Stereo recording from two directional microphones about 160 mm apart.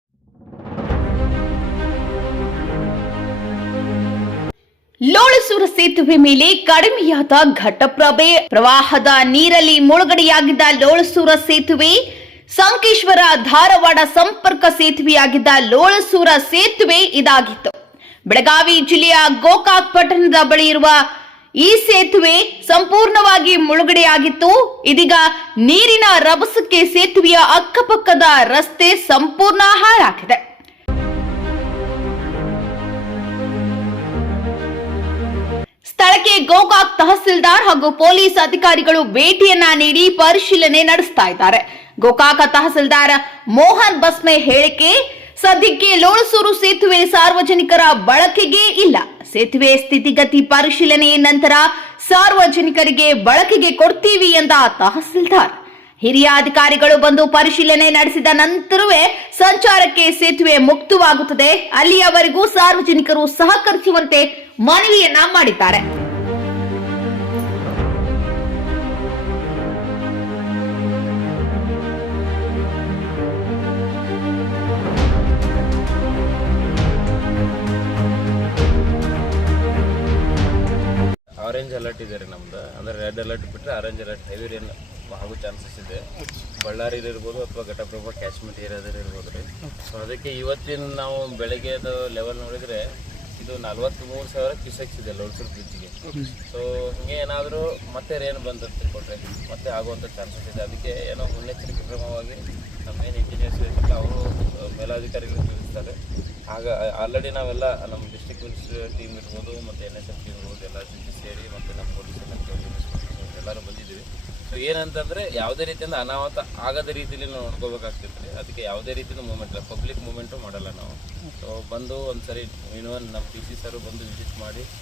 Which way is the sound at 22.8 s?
Centre (ahead or behind).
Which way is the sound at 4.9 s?
10° left (ahead or behind).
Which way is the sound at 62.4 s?
15° left (ahead or behind).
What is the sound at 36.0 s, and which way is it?
A woman's voice, centre (ahead or behind).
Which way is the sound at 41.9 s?
Centre (ahead or behind).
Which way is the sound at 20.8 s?
5° left (ahead or behind).